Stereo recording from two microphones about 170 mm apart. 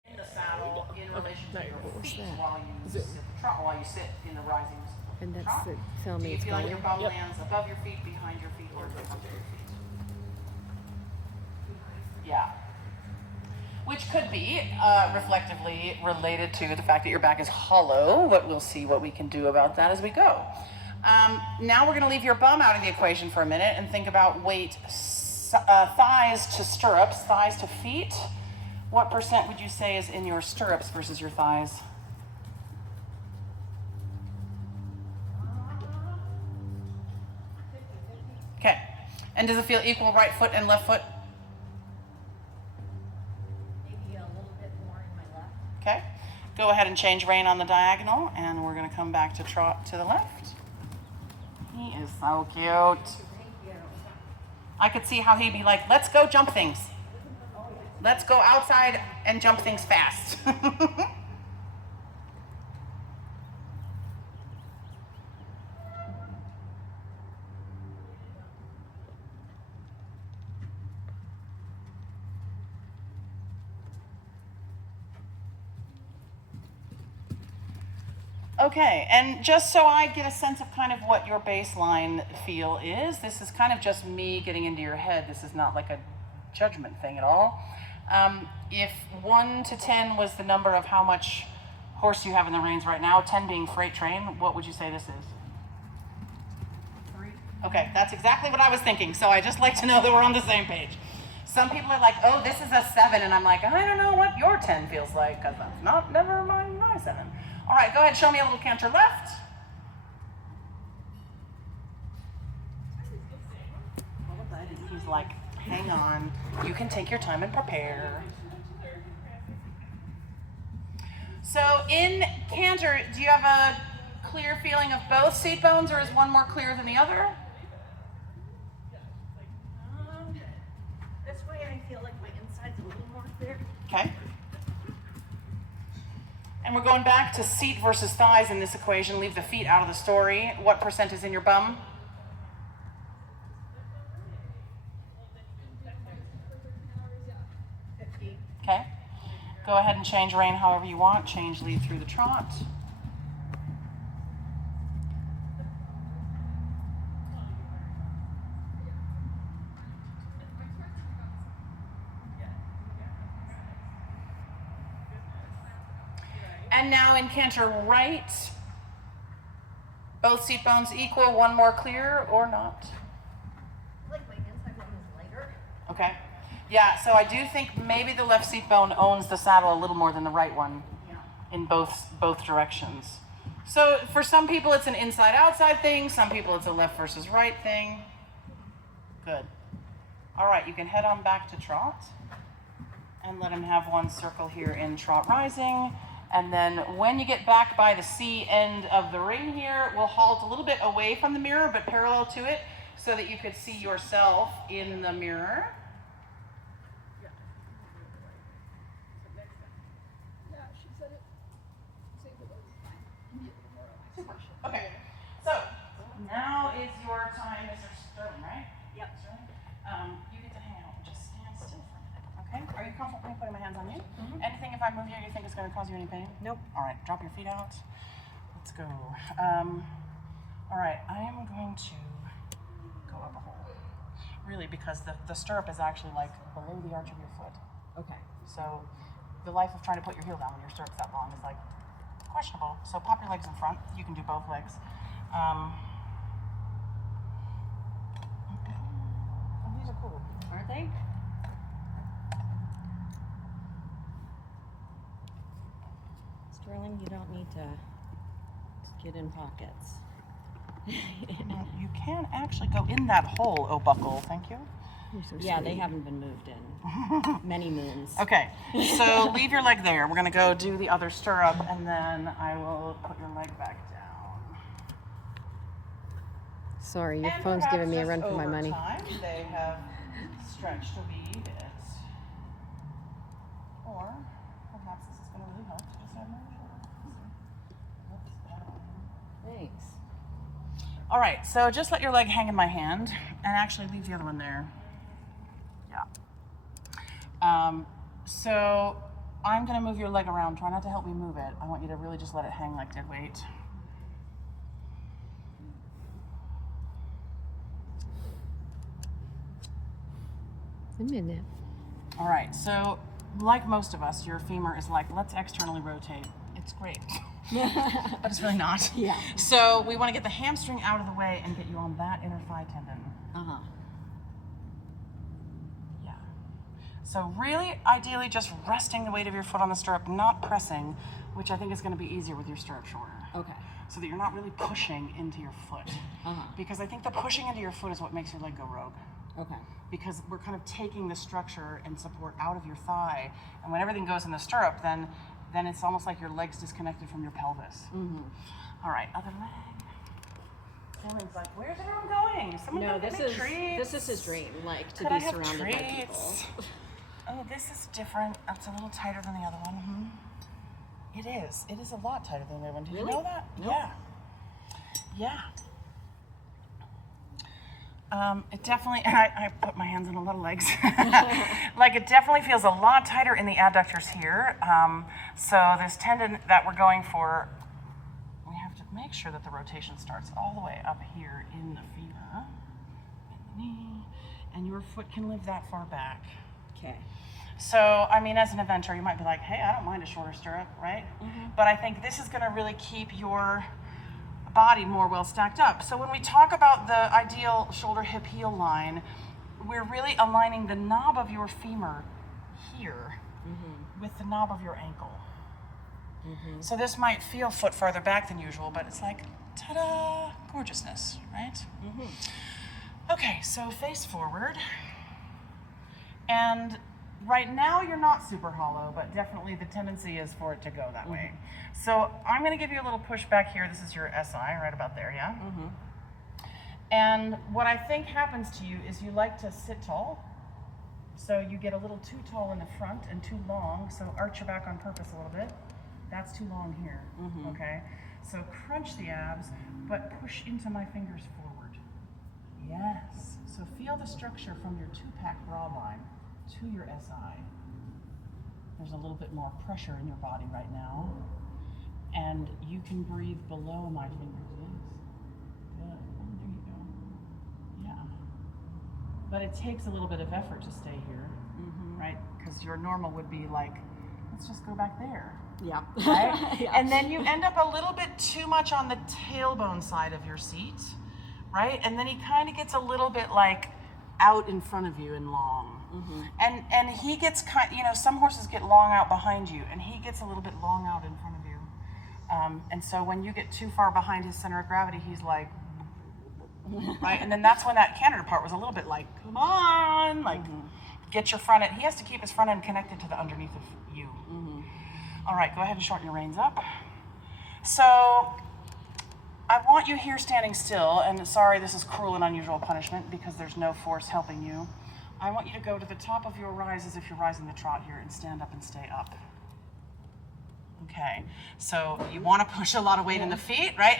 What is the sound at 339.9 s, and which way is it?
Speech, centre (ahead or behind).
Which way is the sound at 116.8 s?
60° right (ahead or behind).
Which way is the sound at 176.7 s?
45° right (ahead or behind).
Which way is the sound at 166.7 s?
60° right (ahead or behind).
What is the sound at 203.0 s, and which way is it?
A woman's voice, 65° right (ahead or behind).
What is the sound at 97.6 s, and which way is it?
A woman's voice, 50° right (ahead or behind).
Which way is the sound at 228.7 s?
10° right (ahead or behind).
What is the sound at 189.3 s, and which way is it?
A woman's voice, 55° right (ahead or behind).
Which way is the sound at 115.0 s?
40° right (ahead or behind).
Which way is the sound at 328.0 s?
10° right (ahead or behind).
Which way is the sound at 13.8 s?
45° right (ahead or behind).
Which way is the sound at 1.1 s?
25° right (ahead or behind).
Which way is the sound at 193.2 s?
40° right (ahead or behind).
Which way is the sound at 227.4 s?
25° right (ahead or behind).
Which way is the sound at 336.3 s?
5° right (ahead or behind).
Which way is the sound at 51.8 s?
25° right (ahead or behind).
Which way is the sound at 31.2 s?
40° right (ahead or behind).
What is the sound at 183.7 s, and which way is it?
A woman's voice, 50° right (ahead or behind).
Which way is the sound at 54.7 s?
35° right (ahead or behind).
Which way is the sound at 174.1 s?
Centre (ahead or behind).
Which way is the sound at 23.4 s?
50° right (ahead or behind).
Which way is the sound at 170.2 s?
60° right (ahead or behind).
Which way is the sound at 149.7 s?
30° right (ahead or behind).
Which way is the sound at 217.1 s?
25° right (ahead or behind).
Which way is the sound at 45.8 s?
45° right (ahead or behind).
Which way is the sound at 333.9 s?
5° right (ahead or behind).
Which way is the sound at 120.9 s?
50° right (ahead or behind).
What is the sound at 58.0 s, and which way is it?
A woman's voice, 65° right (ahead or behind).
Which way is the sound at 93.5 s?
30° right (ahead or behind).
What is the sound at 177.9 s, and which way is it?
A woman's voice, 65° right (ahead or behind).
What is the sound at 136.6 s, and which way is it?
A woman's voice, 45° right (ahead or behind).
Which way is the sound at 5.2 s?
10° left (ahead or behind).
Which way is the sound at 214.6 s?
30° right (ahead or behind).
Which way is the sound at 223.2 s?
10° right (ahead or behind).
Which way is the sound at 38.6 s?
60° right (ahead or behind).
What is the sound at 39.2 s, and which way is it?
A woman's voice, 65° right (ahead or behind).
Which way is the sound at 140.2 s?
60° right (ahead or behind).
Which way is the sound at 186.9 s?
65° right (ahead or behind).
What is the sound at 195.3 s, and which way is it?
Speech, 40° right (ahead or behind).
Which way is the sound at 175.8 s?
40° right (ahead or behind).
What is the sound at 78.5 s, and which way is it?
A woman's voice, 50° right (ahead or behind).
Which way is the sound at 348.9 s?
5° right (ahead or behind).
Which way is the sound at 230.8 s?
5° right (ahead or behind).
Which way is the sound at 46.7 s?
40° right (ahead or behind).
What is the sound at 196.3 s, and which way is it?
A woman's voice, 20° right (ahead or behind).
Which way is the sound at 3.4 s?
70° right (ahead or behind).